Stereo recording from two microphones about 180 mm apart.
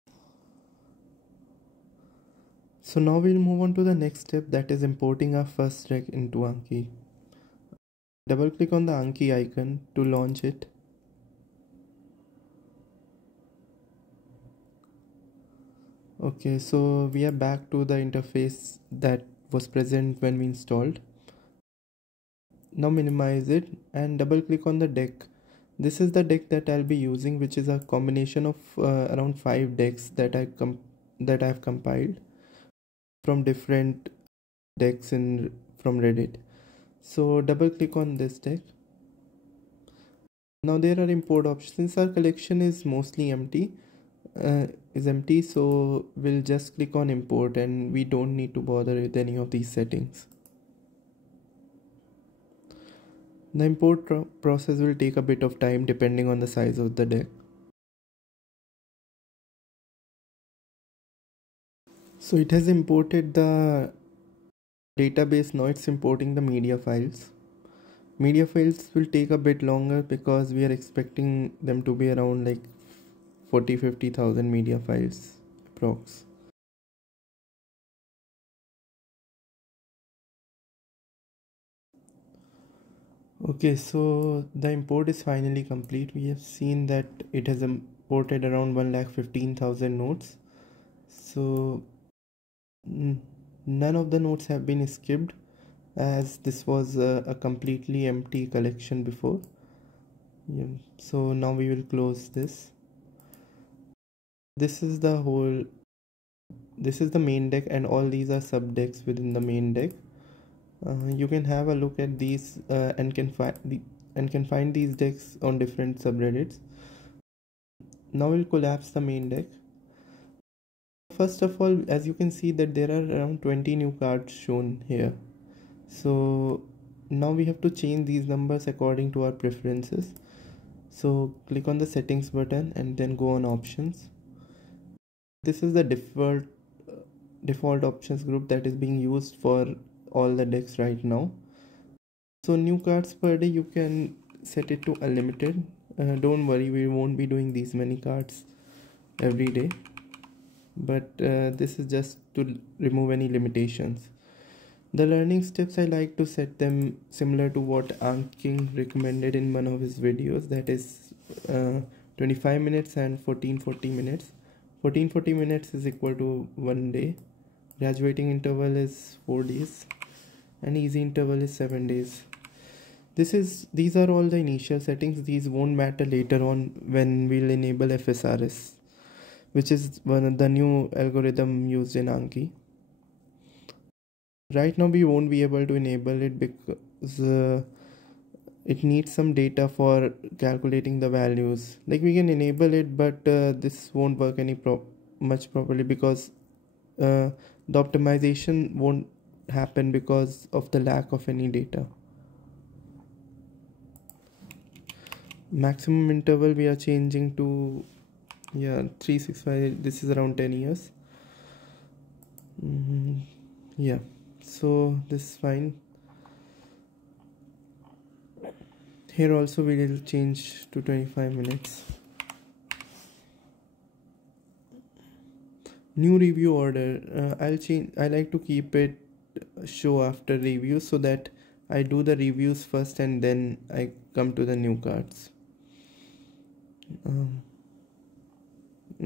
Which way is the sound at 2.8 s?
50° left (ahead or behind).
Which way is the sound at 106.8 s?
45° left (ahead or behind).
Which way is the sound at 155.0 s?
50° left (ahead or behind).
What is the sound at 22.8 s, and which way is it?
Speech, 45° left (ahead or behind).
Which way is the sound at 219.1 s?
55° left (ahead or behind).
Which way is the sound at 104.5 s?
45° left (ahead or behind).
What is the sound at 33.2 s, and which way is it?
Speech, 45° left (ahead or behind).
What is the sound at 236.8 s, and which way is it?
Finger snapping, 55° left (ahead or behind).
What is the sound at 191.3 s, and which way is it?
Speech, 50° left (ahead or behind).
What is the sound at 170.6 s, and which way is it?
Speech, 60° left (ahead or behind).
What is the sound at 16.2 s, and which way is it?
Speech, 45° left (ahead or behind).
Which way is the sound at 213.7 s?
60° left (ahead or behind).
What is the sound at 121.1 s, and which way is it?
Speech, 40° left (ahead or behind).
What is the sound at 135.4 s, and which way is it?
Speech, 45° left (ahead or behind).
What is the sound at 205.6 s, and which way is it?
Speech, 50° left (ahead or behind).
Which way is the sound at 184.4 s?
50° left (ahead or behind).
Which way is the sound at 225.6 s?
60° left (ahead or behind).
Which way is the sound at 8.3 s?
45° left (ahead or behind).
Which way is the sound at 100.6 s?
40° left (ahead or behind).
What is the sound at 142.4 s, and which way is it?
Speech, 40° left (ahead or behind).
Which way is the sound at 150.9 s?
50° left (ahead or behind).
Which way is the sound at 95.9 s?
40° left (ahead or behind).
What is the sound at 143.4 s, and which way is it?
Speech, 50° left (ahead or behind).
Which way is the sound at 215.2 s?
60° left (ahead or behind).